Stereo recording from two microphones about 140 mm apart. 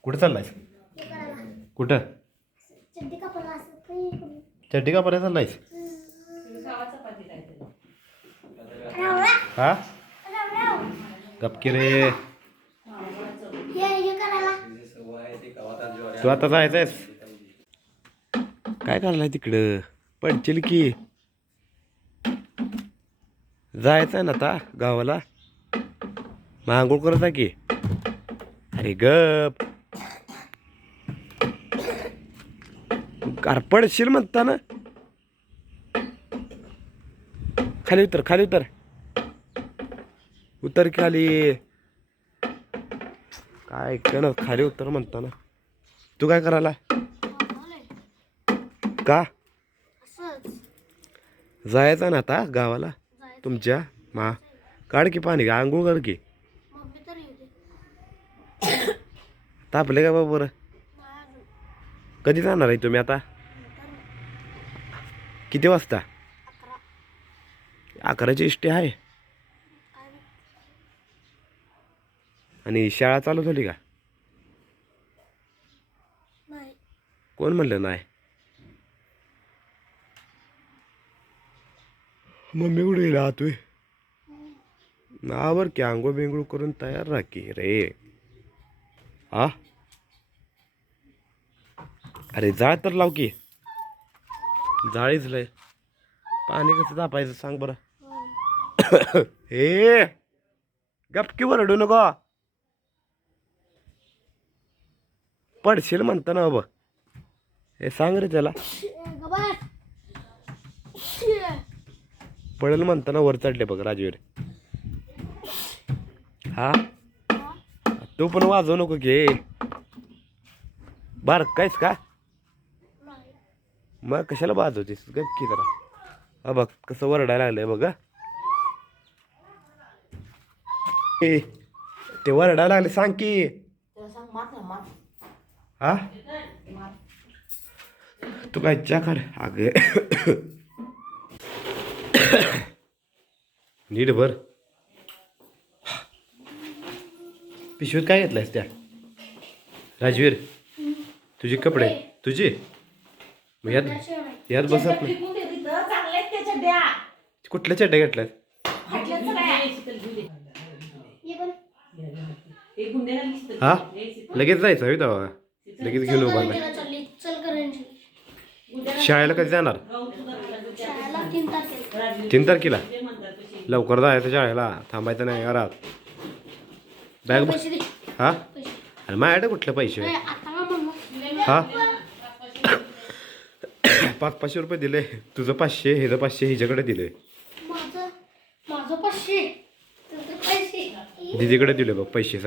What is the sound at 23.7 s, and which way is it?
A man's voice, 20° left (ahead or behind).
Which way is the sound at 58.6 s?
15° left (ahead or behind).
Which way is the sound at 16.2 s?
10° left (ahead or behind).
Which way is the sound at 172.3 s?
10° left (ahead or behind).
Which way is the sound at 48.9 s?
20° left (ahead or behind).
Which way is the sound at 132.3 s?
35° left (ahead or behind).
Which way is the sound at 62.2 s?
25° left (ahead or behind).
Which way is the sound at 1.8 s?
10° left (ahead or behind).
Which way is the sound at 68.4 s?
35° left (ahead or behind).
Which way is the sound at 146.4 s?
15° right (ahead or behind).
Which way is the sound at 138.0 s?
20° left (ahead or behind).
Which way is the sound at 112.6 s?
15° left (ahead or behind).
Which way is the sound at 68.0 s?
25° left (ahead or behind).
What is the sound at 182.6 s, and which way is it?
Throat clearing, 5° left (ahead or behind).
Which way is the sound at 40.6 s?
20° left (ahead or behind).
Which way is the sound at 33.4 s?
15° left (ahead or behind).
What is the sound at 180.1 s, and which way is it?
A child's voice, 25° left (ahead or behind).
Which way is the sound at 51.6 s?
25° left (ahead or behind).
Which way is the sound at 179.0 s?
Centre (ahead or behind).